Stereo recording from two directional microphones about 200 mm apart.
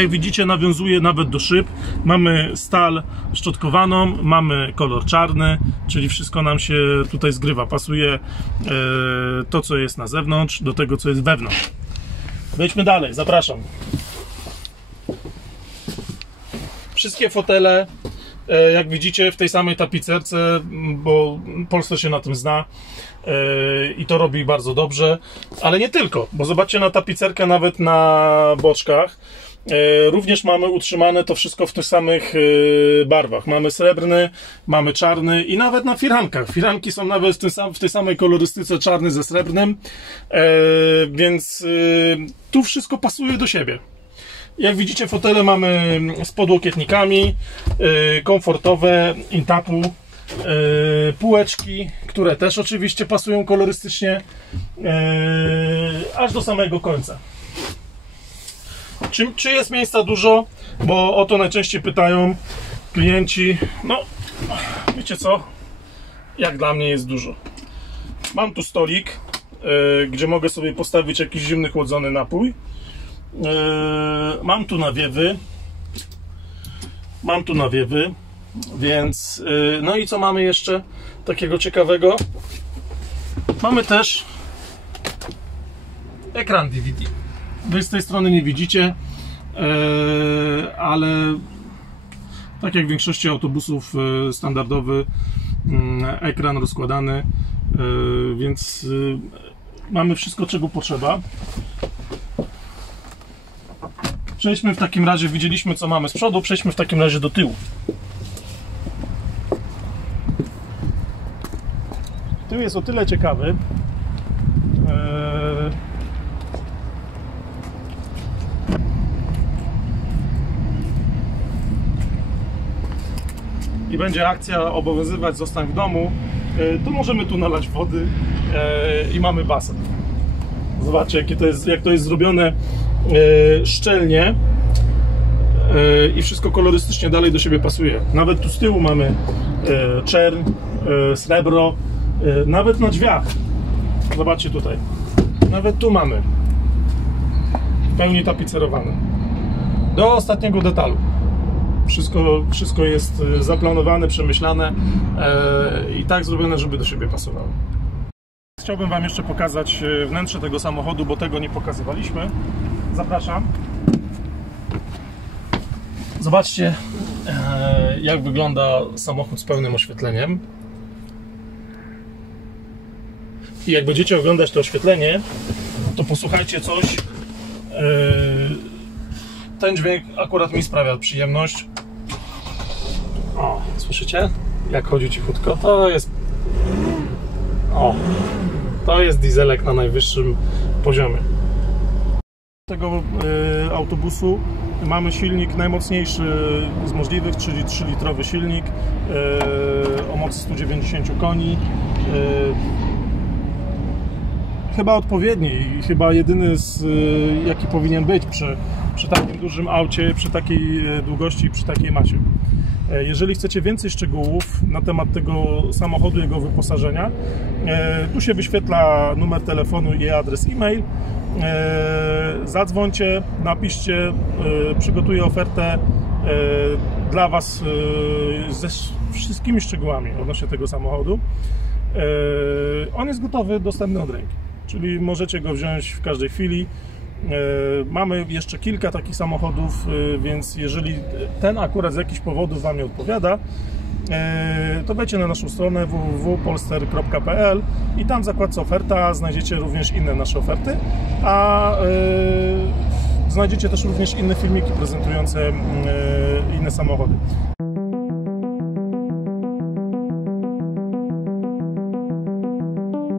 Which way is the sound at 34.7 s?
30° left (ahead or behind).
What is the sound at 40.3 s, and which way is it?
Mantra, 50° left (ahead or behind).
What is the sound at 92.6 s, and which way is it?
Speech, 15° left (ahead or behind).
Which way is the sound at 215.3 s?
10° right (ahead or behind).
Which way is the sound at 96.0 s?
10° left (ahead or behind).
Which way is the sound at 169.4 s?
55° right (ahead or behind).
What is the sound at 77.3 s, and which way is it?
Speech, centre (ahead or behind).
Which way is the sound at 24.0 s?
10° left (ahead or behind).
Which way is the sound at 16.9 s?
50° left (ahead or behind).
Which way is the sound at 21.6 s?
25° left (ahead or behind).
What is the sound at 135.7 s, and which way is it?
Speech, 50° left (ahead or behind).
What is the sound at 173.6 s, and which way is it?
Speech, 45° right (ahead or behind).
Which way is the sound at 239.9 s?
10° right (ahead or behind).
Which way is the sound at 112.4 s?
20° right (ahead or behind).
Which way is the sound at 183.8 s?
10° right (ahead or behind).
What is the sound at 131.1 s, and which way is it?
Speech, 40° left (ahead or behind).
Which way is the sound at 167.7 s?
25° right (ahead or behind).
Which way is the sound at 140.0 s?
50° left (ahead or behind).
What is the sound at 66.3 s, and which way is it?
Speech, centre (ahead or behind).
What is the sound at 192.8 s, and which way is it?
Speech, 15° right (ahead or behind).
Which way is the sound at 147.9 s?
35° left (ahead or behind).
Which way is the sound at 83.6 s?
Centre (ahead or behind).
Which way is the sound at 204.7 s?
15° right (ahead or behind).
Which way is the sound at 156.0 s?
15° left (ahead or behind).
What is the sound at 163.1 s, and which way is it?
Speech, 5° right (ahead or behind).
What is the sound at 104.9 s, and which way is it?
Speech, 5° left (ahead or behind).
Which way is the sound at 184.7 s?
5° left (ahead or behind).